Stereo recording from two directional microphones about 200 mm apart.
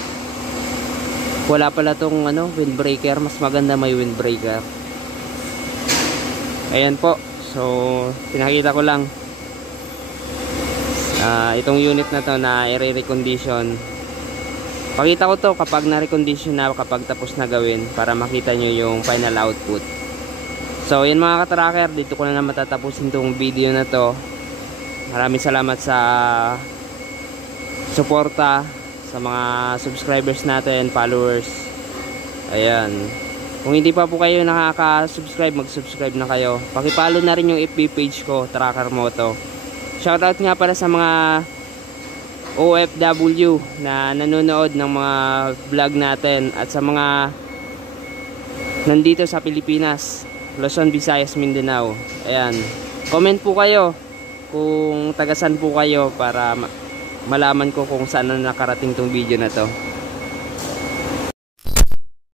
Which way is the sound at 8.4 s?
30° right (ahead or behind).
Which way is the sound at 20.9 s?
30° right (ahead or behind).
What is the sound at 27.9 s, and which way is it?
A man's voice, 30° right (ahead or behind).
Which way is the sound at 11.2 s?
25° right (ahead or behind).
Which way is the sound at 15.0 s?
25° right (ahead or behind).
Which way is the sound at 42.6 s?
30° right (ahead or behind).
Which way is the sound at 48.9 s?
35° right (ahead or behind).